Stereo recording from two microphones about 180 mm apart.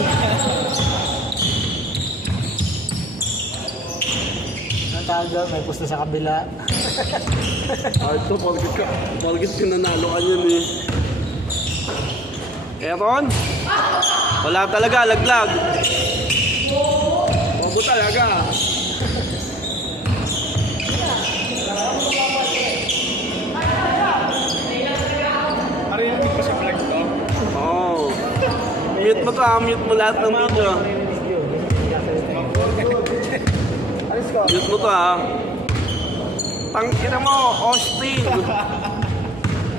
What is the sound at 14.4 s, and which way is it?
A man's voice, centre (ahead or behind).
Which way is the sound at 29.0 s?
5° right (ahead or behind).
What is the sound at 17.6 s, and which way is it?
Speech, 65° left (ahead or behind).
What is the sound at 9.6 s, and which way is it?
Speech, 55° left (ahead or behind).